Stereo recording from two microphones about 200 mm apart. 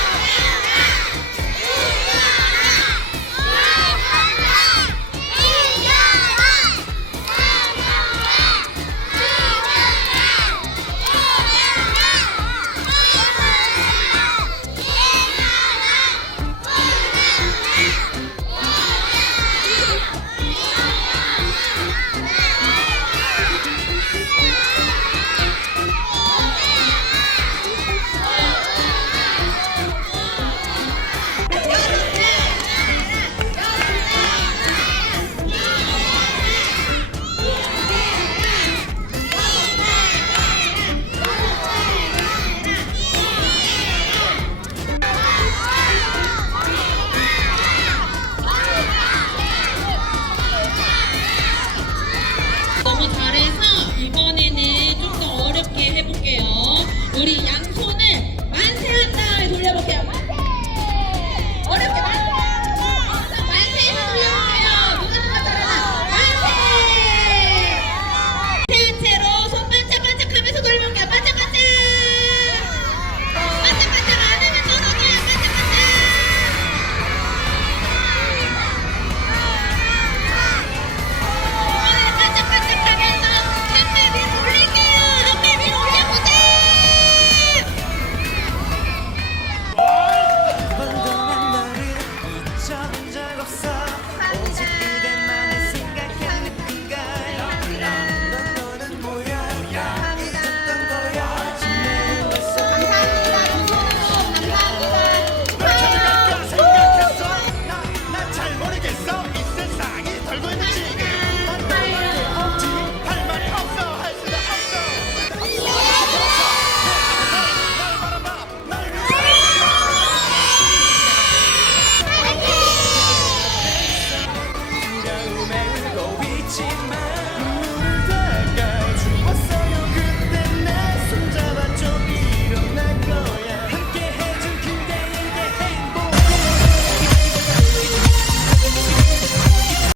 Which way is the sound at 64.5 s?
65° left (ahead or behind).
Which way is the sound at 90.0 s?
Centre (ahead or behind).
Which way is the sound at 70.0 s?
60° left (ahead or behind).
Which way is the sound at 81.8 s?
60° left (ahead or behind).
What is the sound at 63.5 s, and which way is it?
Children playing, 65° left (ahead or behind).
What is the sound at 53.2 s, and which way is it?
Music, 65° left (ahead or behind).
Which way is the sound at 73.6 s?
60° left (ahead or behind).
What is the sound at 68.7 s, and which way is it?
Music, 60° left (ahead or behind).